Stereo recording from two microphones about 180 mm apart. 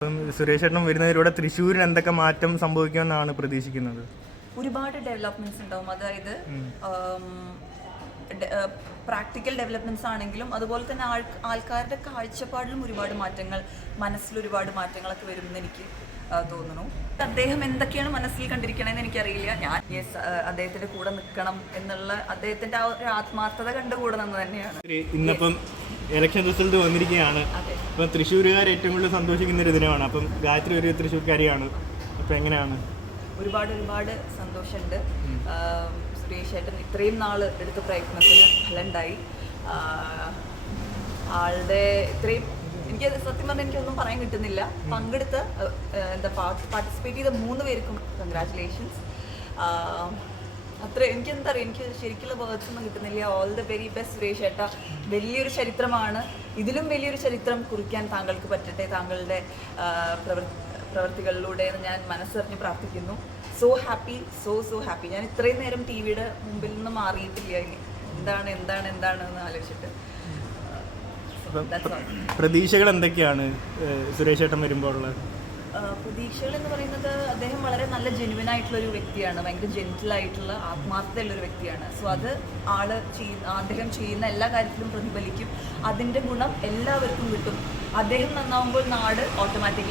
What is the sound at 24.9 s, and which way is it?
A man's voice, 35° right (ahead or behind).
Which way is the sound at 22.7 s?
5° left (ahead or behind).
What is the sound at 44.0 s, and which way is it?
A woman's voice, 5° left (ahead or behind).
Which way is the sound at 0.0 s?
15° left (ahead or behind).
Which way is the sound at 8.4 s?
5° left (ahead or behind).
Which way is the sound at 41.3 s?
5° left (ahead or behind).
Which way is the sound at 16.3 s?
5° left (ahead or behind).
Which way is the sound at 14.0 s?
5° left (ahead or behind).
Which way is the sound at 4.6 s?
Centre (ahead or behind).